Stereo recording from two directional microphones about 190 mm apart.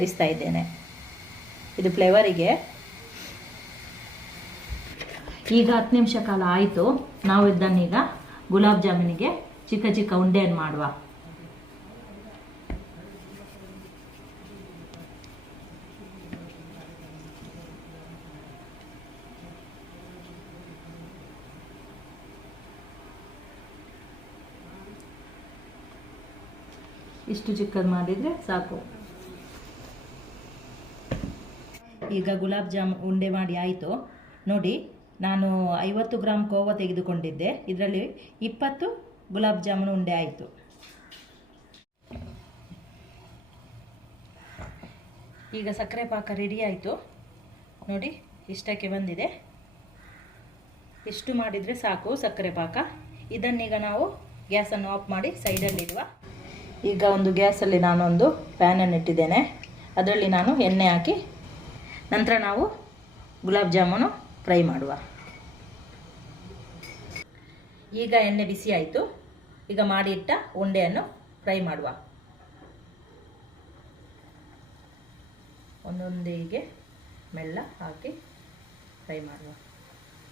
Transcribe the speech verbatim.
ಸೇರಿಸ್ತಾ ಇದ್ದೇನೆ. ಇದು ಫ್ಲೇವರಿಗೆ. ಈಗ ಹತ್ತು ನಿಮಿಷ ಕಾಲ ಆಯಿತು. ನಾವು ಇದನ್ನೀಗ ಗುಲಾಬ್ ಜಾಮೂನಿಗೆ ಚಿಕ್ಕ ಚಿಕ್ಕ ಉಂಡೆಯನ್ನು ಮಾಡುವ. ಇಷ್ಟು ಚಿಕ್ಕದು ಮಾಡಿದರೆ ಸಾಕು. ಈಗ ಗುಲಾಬ್ ಜಾಮ್ ಉಂಡೆ ಮಾಡಿ ಆಯಿತು ನೋಡಿ. ನಾನು ಐವತ್ತು ಗ್ರಾಮ್ ಕೋವಾ ತೆಗೆದುಕೊಂಡಿದ್ದೆ. ಇದರಲ್ಲಿ ಇಪ್ಪತ್ತು ಗುಲಾಬ್ ಜಾಮೂನು ಉಂಡೆ ಆಯಿತು. ಈಗ ಸಕ್ಕರೆ ಪಾಕ ರೆಡಿ ಆಯಿತು ನೋಡಿ. ಇಷ್ಟಕ್ಕೆ ಬಂದಿದೆ. ಇಷ್ಟು ಮಾಡಿದರೆ ಸಾಕು ಸಕ್ಕರೆ ಪಾಕ. ಇದನ್ನೀಗ ನಾವು ಗ್ಯಾಸನ್ನು ಆಫ್ ಮಾಡಿ ಸೈಡಲ್ಲಿಡುವ. ಈಗ ಒಂದು ಗ್ಯಾಸಲ್ಲಿ ನಾನೊಂದು ಪ್ಯಾನನ್ನು ಇಟ್ಟಿದ್ದೇನೆ. ಅದರಲ್ಲಿ ನಾನು ಎಣ್ಣೆ ಹಾಕಿ ನಂತರ ನಾವು ಗುಲಾಬ್ ಜಾಮೂನು ಫ್ರೈ ಮಾಡುವ. ಈಗ ಎಣ್ಣೆ ಬಿಸಿ ಆಯಿತು. ಈಗ ಮಾಡಿ ಇಟ್ಟ ಉಂಡೆಯನ್ನು ಫ್ರೈ ಮಾಡುವ. ಒಂದೊಂದೇ ಹೀಗೆ ಮೆಲ್ಲ ಹಾಕಿ ಫ್ರೈ ಮಾಡುವ.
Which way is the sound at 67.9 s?
60° right (ahead or behind).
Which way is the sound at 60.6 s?
20° right (ahead or behind).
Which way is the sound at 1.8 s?
15° right (ahead or behind).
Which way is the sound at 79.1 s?
60° right (ahead or behind).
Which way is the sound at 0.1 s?
10° right (ahead or behind).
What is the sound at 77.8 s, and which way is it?
A woman's voice, 55° right (ahead or behind).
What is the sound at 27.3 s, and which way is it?
A woman's voice, 5° left (ahead or behind).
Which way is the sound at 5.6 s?
5° right (ahead or behind).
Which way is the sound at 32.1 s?
40° right (ahead or behind).